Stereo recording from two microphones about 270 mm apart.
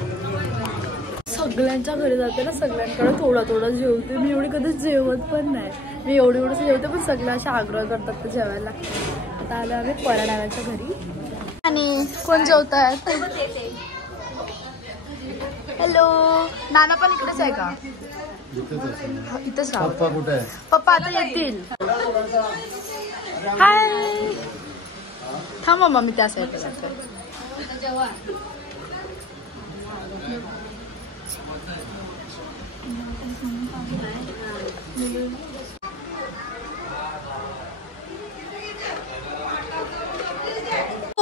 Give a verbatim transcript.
सगळ्यांच्या घरी जाते ना, सगळ्यांकडे थोडा थोडा जेवते मी. एवढी कधी जेवत पण नाही मी, एवढी एवढंच जेवते. पण सगळं असे आग्रह करतात तर जेवायला लागतं. आता आलो आम्ही पराडाव्याच्या घरी. आणि कोण जेवतात? हॅलो, नाना पण इकडेच आहे का? इथेच. पप्पा कुठे आहे? पप्पा आता येतील. हाय, थांबा मग मी त्या साईडला जाते.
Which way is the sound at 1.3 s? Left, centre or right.
Centre.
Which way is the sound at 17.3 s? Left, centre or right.
Centre.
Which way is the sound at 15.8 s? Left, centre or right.
Left.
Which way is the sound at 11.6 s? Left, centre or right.
Centre.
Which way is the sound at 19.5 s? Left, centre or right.
Centre.